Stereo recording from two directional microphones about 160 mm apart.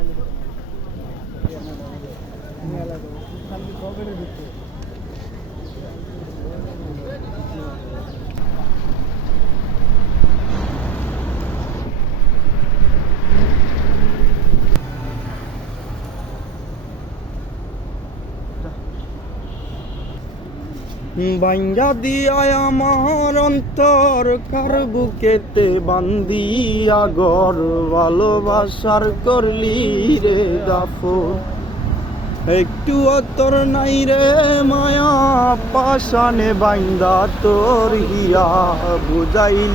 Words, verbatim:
বাইঙ্গা দিয়ায় আমার অন্তর কার বুকেতে বান্দিয়া গর ভালোবাসার করলি রে দাফন একটু তোর নাই রে মায়া পাশানে বাইন্দা তোর হিয়া বুঝাই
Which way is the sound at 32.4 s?
40° left (ahead or behind).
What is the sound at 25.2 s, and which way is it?
Speech, 40° left (ahead or behind).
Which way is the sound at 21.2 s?
70° left (ahead or behind).